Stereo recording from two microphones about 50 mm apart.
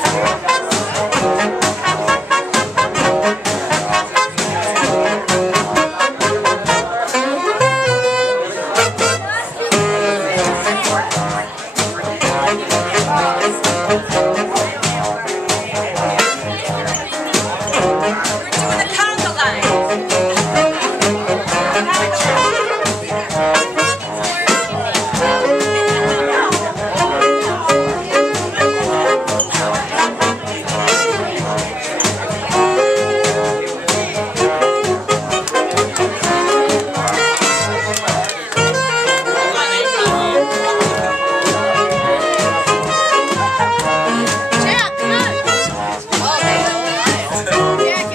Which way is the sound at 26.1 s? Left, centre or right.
Right.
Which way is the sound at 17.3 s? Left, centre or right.
Centre.